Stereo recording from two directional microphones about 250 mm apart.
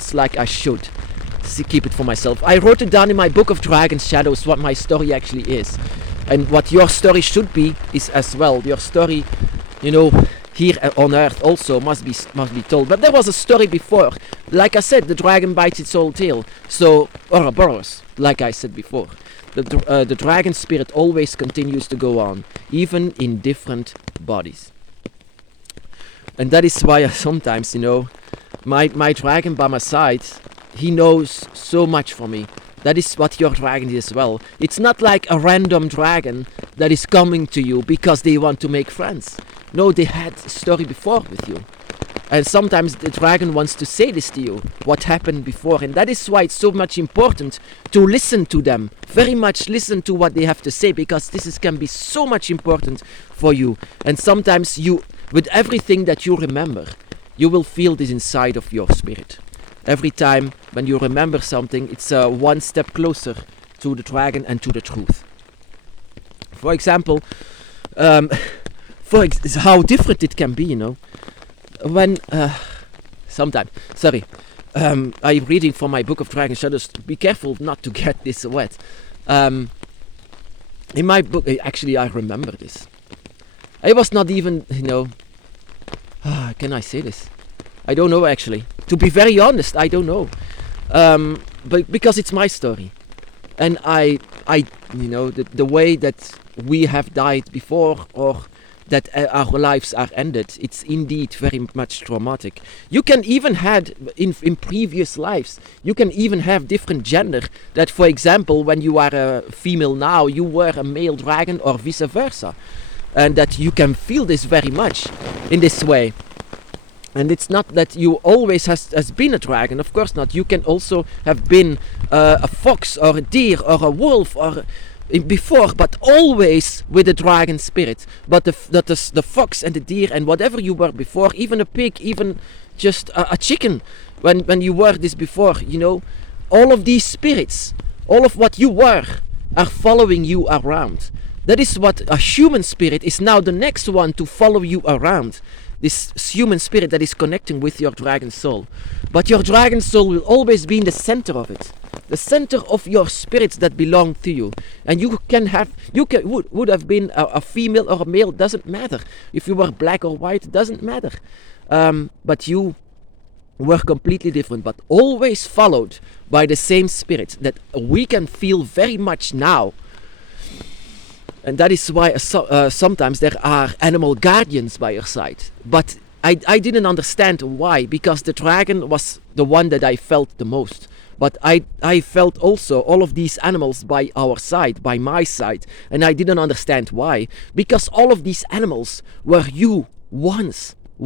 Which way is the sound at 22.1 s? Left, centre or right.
Left.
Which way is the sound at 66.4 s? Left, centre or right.
Left.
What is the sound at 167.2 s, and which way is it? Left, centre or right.
Speech, left.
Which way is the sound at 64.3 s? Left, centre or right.
Left.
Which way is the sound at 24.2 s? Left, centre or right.
Left.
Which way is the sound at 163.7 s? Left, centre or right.
Left.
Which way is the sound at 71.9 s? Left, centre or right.
Centre.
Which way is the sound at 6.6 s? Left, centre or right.
Left.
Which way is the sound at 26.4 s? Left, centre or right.
Left.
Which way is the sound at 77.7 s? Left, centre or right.
Left.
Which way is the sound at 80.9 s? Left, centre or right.
Left.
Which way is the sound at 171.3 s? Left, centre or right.
Left.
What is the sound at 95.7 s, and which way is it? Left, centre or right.
Speech, left.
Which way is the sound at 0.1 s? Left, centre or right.
Left.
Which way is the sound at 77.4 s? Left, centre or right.
Left.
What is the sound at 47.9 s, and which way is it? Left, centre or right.
Speech, left.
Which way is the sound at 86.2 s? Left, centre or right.
Centre.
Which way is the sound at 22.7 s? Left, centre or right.
Left.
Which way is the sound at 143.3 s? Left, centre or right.
Left.